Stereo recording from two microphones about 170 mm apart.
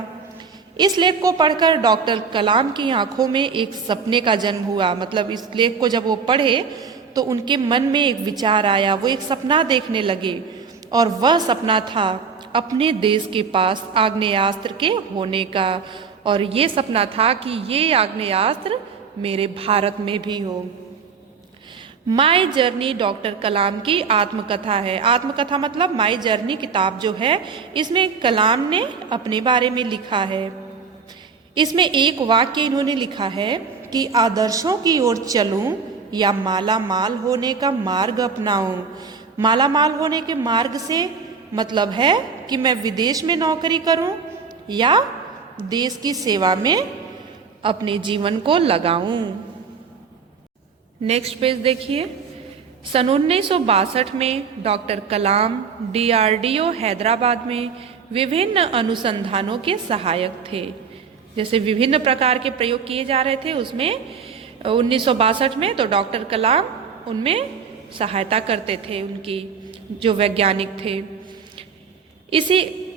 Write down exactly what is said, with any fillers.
इस लेख को पढ़कर डॉक्टर कलाम की आंखों में एक सपने का जन्म हुआ। मतलब इस लेख को जब वो पढ़े तो उनके मन में एक विचार आया, वो एक सपना देखने लगे और वह सपना था अपने देश के पास आग्नेयास्त्र के होने का। और ये सपना था कि ये आग्नेयास्त्र मेरे भारत में भी हो। माई जर्नी डॉक्टर कलाम की आत्मकथा है। आत्मकथा मतलब माई जर्नी किताब जो है इसमें कलाम ने अपने बारे में लिखा है। इसमें एक वाक्य इन्होंने लिखा है कि आदर्शों की ओर चलूं या माला माल होने का मार्ग अपनाऊं। माला माल होने के मार्ग से मतलब है कि मैं विदेश में नौकरी करूं या देश की सेवा में अपने जीवन को लगाऊं। नेक्स्ट पेज देखिए। सन उन्नीस सौ बासठ में डॉक्टर कलाम D R D O Hyderabad में विभिन्न अनुसंधानों के सहायक थे। जैसे विभिन्न प्रकार के प्रयोग किए जा रहे थे उसमें उन्नीस सौ बासठ में तो डॉक्टर कलाम उनमें सहायता करते थे, उनकी जो वैज्ञानिक थे। इसी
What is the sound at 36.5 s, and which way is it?
A woman's voice, 25° right (ahead or behind).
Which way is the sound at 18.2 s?
35° right (ahead or behind).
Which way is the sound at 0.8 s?
25° right (ahead or behind).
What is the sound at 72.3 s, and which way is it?
A woman's voice, 30° right (ahead or behind).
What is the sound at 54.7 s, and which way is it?
A woman's voice, 35° right (ahead or behind).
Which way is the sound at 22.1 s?
30° right (ahead or behind).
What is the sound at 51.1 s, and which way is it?
A woman's voice, 35° right (ahead or behind).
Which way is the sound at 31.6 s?
30° right (ahead or behind).